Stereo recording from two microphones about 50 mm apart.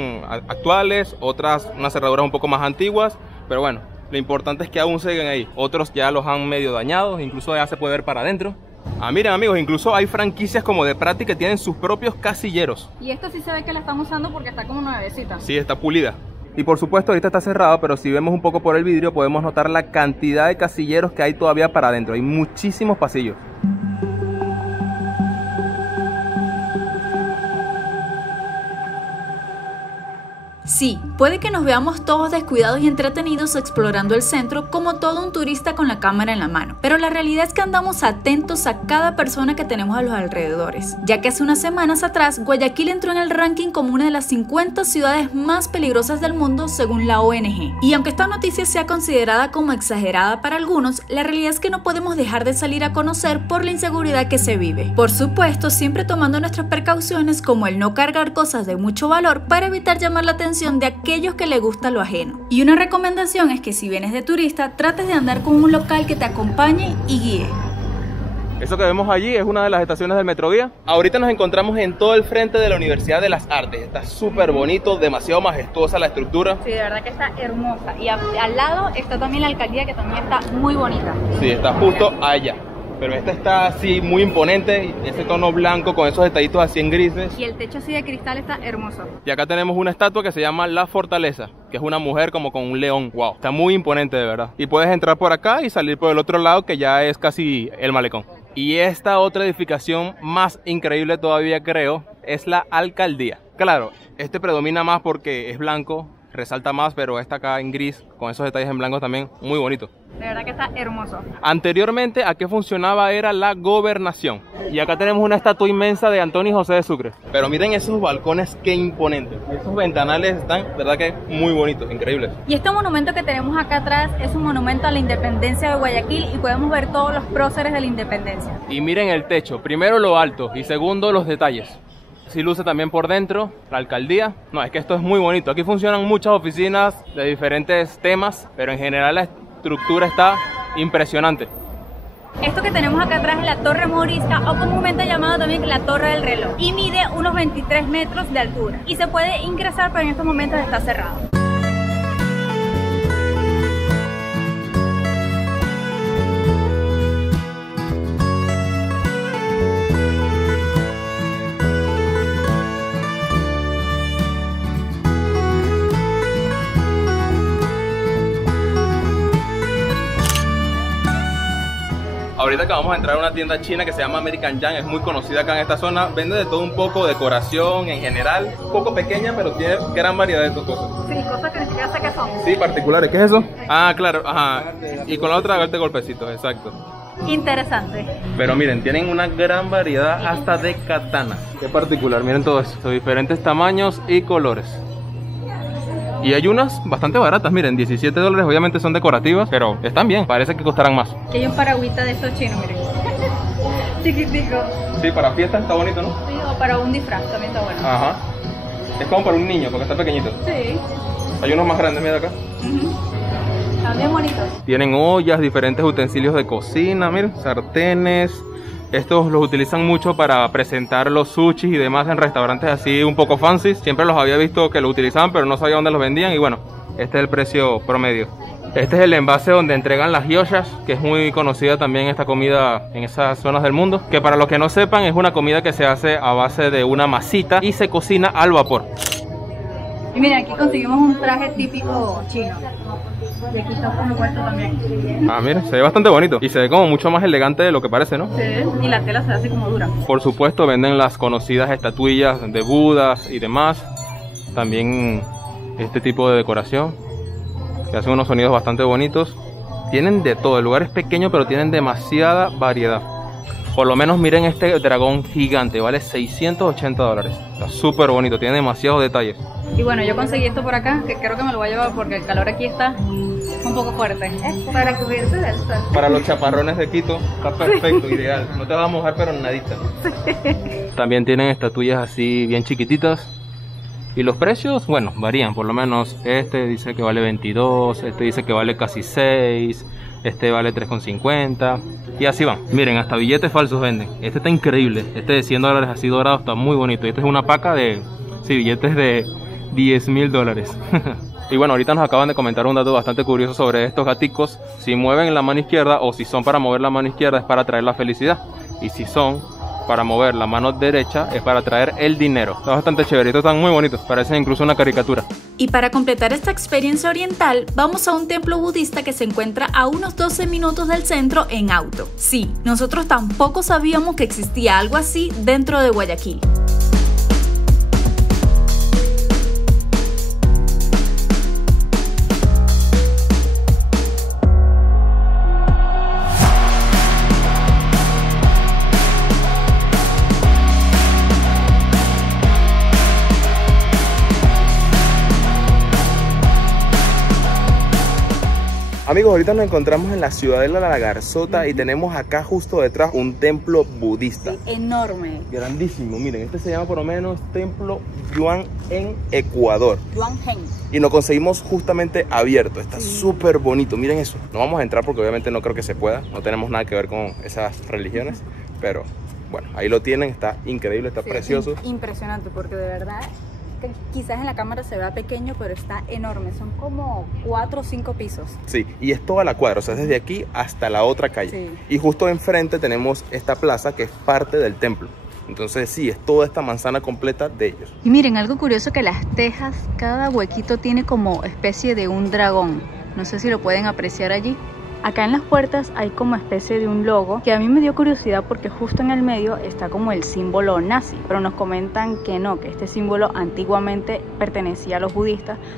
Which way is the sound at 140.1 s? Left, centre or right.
Centre.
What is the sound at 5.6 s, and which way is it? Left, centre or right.
Speech, centre.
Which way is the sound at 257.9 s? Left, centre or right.
Centre.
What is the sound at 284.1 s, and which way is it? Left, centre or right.
A man's voice, centre.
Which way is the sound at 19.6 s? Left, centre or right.
Centre.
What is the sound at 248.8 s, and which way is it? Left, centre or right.
A woman's voice, centre.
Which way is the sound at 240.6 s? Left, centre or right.
Right.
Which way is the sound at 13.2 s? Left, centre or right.
Right.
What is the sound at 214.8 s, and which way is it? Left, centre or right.
Speech, centre.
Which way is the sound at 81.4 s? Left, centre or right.
Right.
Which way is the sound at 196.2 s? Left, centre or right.
Centre.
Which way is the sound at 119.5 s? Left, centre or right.
Centre.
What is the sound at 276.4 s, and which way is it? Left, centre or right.
A man's voice, centre.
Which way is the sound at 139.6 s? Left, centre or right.
Centre.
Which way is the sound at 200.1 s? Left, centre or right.
Centre.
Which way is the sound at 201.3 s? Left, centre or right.
Centre.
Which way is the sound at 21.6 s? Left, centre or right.
Centre.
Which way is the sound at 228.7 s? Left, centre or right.
Centre.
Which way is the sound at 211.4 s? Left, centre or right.
Left.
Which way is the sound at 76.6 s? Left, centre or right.
Centre.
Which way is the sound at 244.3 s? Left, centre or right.
Centre.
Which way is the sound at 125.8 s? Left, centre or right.
Left.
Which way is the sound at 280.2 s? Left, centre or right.
Left.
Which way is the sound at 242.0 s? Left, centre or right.
Right.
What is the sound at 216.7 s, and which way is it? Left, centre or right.
Speech, centre.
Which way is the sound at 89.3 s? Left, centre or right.
Centre.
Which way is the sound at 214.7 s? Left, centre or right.
Centre.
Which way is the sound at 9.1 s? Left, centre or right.
Centre.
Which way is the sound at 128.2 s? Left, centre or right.
Centre.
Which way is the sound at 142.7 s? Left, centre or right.
Centre.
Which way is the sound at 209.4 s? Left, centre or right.
Left.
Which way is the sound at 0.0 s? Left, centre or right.
Centre.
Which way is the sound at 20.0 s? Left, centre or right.
Centre.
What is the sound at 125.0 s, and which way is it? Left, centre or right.
A woman's voice, left.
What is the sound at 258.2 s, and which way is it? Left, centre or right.
Speech, centre.